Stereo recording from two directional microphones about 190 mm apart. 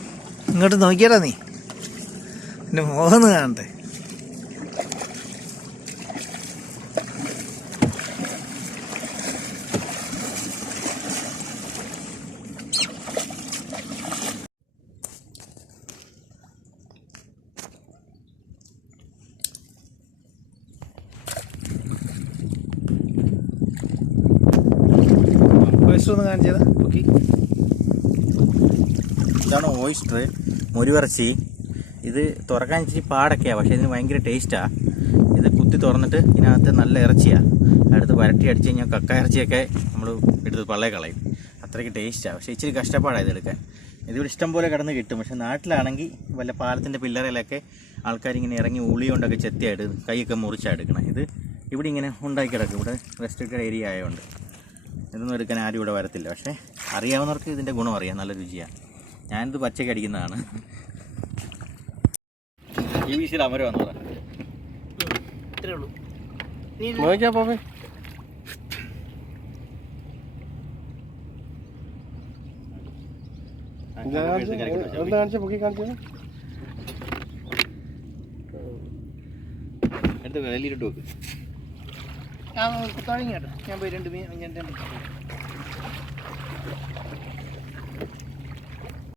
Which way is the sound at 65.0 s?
20° left (ahead or behind).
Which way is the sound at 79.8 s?
10° left (ahead or behind).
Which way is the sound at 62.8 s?
15° left (ahead or behind).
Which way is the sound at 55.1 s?
10° right (ahead or behind).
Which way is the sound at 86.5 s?
20° right (ahead or behind).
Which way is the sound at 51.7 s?
10° left (ahead or behind).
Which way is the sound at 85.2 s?
15° left (ahead or behind).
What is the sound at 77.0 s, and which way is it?
Vehicle, 25° left (ahead or behind).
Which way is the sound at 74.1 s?
20° right (ahead or behind).